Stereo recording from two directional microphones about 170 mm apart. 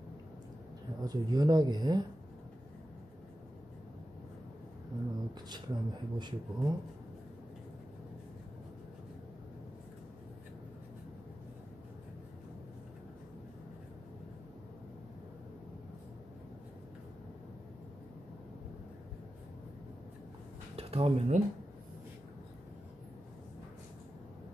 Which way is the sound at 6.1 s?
25° right (ahead or behind).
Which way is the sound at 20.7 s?
35° right (ahead or behind).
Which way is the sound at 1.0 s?
20° right (ahead or behind).